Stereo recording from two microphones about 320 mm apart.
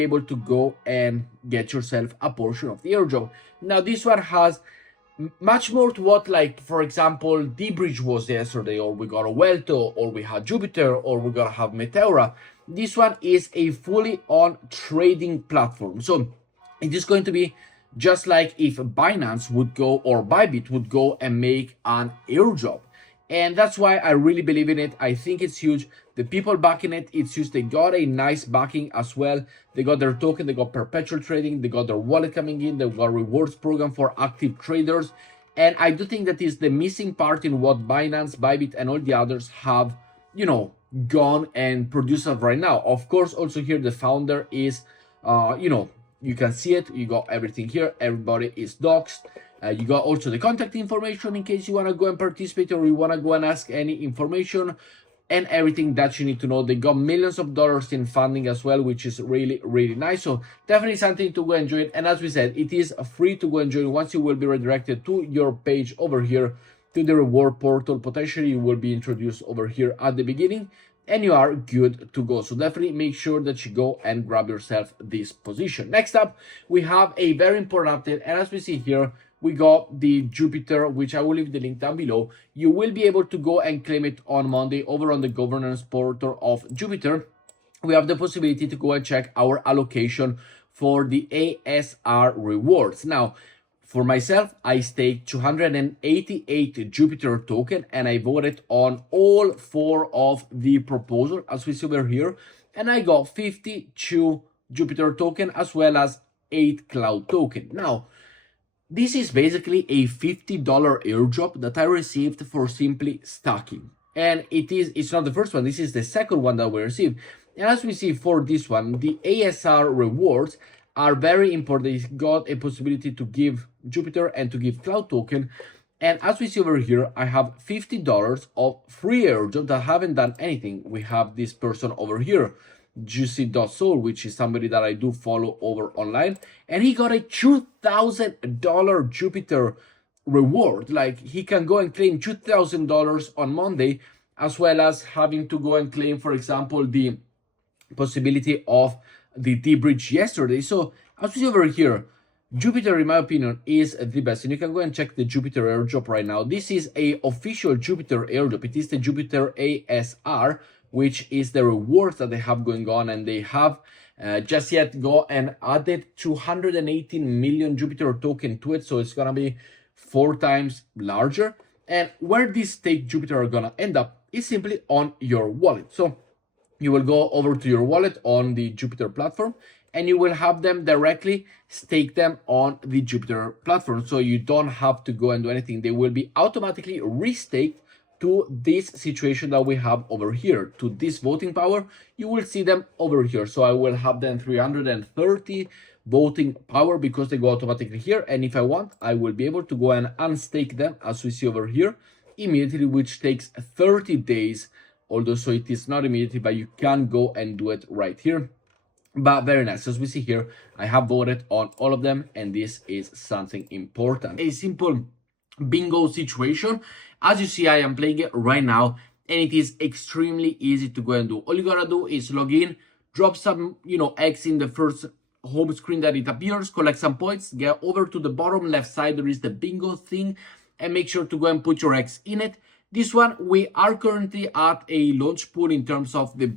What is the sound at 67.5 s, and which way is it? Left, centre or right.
Speech, centre.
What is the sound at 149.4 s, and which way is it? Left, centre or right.
Speech, centre.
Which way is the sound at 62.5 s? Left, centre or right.
Centre.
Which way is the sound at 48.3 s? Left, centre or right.
Centre.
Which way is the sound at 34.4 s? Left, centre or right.
Centre.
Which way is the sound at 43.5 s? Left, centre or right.
Centre.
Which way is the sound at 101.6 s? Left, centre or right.
Centre.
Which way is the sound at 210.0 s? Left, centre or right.
Centre.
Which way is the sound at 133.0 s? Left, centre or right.
Centre.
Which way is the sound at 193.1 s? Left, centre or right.
Left.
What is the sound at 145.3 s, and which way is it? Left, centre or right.
Speech, centre.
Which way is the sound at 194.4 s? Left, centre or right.
Centre.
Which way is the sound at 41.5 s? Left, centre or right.
Centre.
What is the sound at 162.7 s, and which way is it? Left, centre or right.
Speech, centre.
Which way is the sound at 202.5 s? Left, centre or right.
Centre.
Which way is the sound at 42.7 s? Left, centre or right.
Left.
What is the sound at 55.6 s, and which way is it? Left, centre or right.
Speech, centre.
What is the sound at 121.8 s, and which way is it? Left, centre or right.
Speech, centre.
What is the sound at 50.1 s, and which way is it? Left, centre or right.
Speech, centre.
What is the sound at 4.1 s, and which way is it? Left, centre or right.
Speech, left.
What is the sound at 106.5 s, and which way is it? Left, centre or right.
Speech, centre.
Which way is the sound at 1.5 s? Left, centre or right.
Centre.